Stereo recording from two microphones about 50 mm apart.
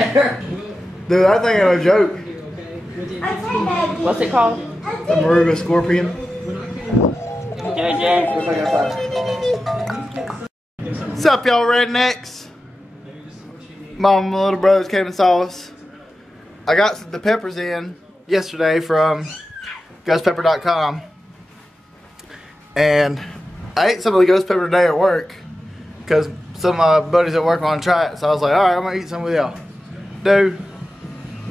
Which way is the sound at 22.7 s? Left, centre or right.
Centre.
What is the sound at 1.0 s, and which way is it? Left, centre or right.
A man's voice, centre.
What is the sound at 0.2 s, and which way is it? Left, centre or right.
Speech, right.